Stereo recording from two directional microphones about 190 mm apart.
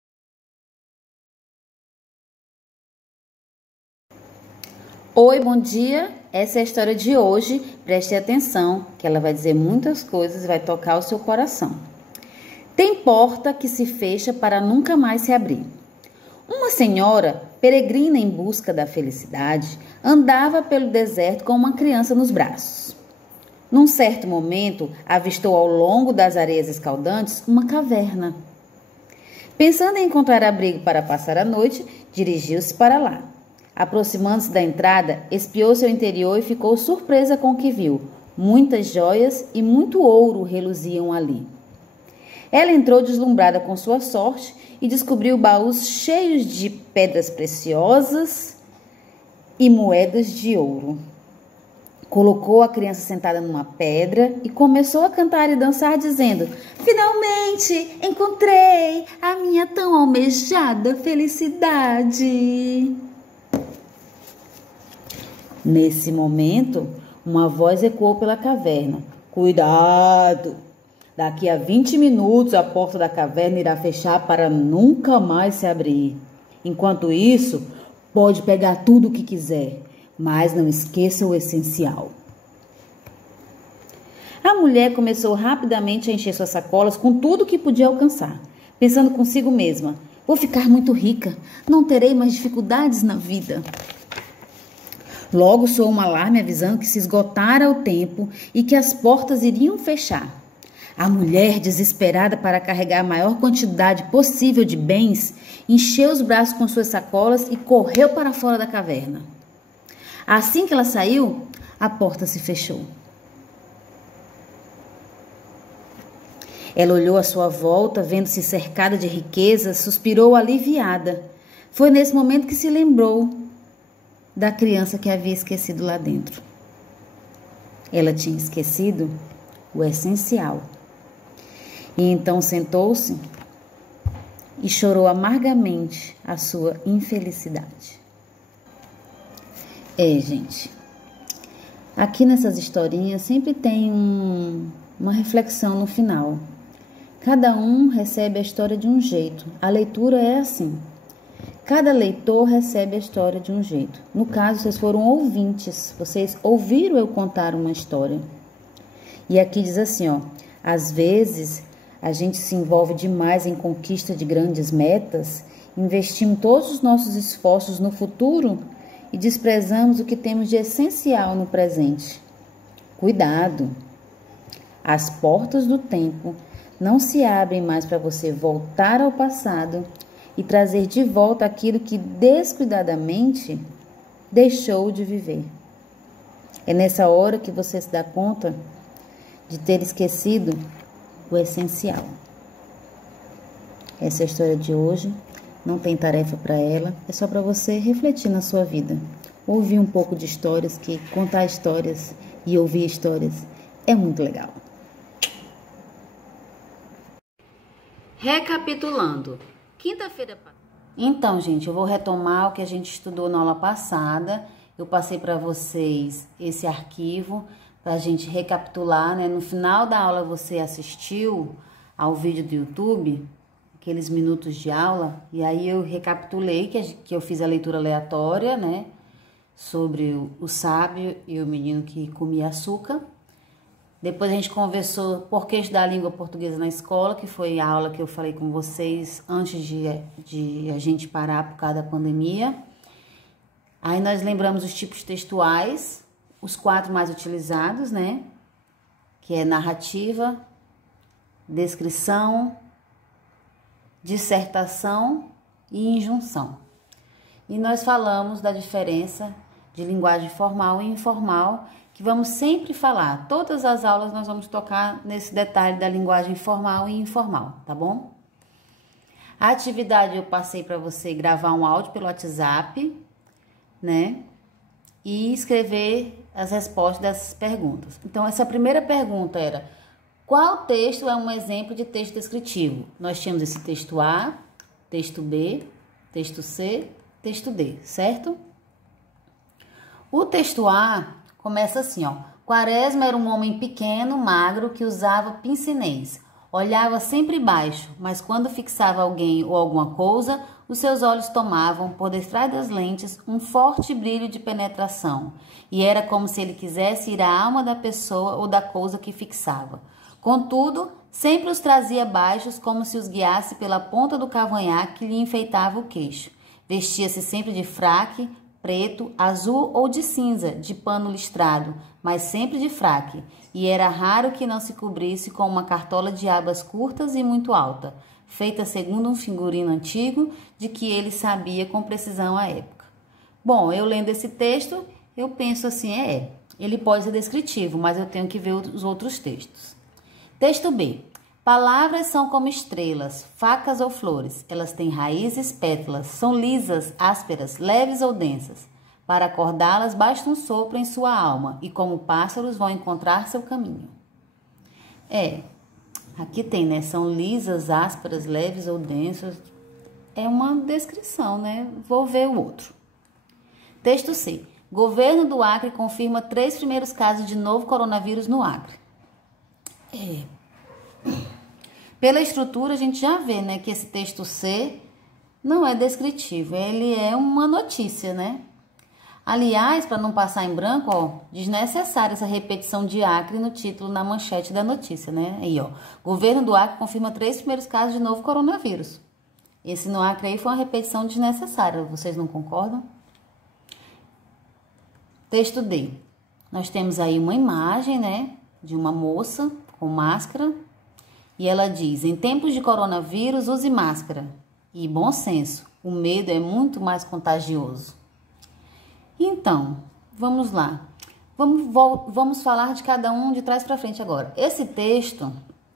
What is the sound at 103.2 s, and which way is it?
A woman's voice, 20° right (ahead or behind).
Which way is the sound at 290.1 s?
35° right (ahead or behind).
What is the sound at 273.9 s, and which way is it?
A woman's voice, 40° right (ahead or behind).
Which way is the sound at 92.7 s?
15° right (ahead or behind).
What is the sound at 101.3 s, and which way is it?
A woman's voice, 15° right (ahead or behind).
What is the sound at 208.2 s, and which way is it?
A woman's voice, 5° left (ahead or behind).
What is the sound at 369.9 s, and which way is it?
Speech, 25° right (ahead or behind).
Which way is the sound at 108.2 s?
15° right (ahead or behind).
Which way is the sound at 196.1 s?
20° right (ahead or behind).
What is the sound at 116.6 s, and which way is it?
Speech, 10° right (ahead or behind).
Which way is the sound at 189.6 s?
20° right (ahead or behind).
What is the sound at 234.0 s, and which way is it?
Speech, 30° right (ahead or behind).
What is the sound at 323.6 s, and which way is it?
A woman's voice, 30° right (ahead or behind).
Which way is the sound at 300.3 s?
30° right (ahead or behind).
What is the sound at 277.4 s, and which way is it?
A woman's voice, 40° right (ahead or behind).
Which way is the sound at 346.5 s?
35° right (ahead or behind).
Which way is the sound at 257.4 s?
25° right (ahead or behind).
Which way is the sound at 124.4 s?
15° right (ahead or behind).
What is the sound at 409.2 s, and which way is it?
A woman's voice, 30° right (ahead or behind).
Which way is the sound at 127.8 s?
15° right (ahead or behind).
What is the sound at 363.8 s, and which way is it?
A woman's voice, 35° right (ahead or behind).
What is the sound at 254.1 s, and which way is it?
A woman's voice, 40° right (ahead or behind).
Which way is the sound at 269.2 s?
40° right (ahead or behind).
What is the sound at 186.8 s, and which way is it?
Speech, 55° left (ahead or behind).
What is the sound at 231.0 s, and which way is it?
Speech, 35° right (ahead or behind).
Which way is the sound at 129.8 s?
15° right (ahead or behind).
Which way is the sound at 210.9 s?
25° right (ahead or behind).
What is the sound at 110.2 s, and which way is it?
A woman's voice, 10° right (ahead or behind).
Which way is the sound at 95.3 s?
20° right (ahead or behind).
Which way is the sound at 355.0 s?
30° right (ahead or behind).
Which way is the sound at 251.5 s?
35° right (ahead or behind).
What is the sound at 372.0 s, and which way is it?
A woman's voice, 45° right (ahead or behind).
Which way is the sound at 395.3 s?
30° right (ahead or behind).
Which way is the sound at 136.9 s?
15° right (ahead or behind).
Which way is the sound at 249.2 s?
35° right (ahead or behind).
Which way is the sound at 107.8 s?
Centre (ahead or behind).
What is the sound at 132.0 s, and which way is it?
Speech, 10° right (ahead or behind).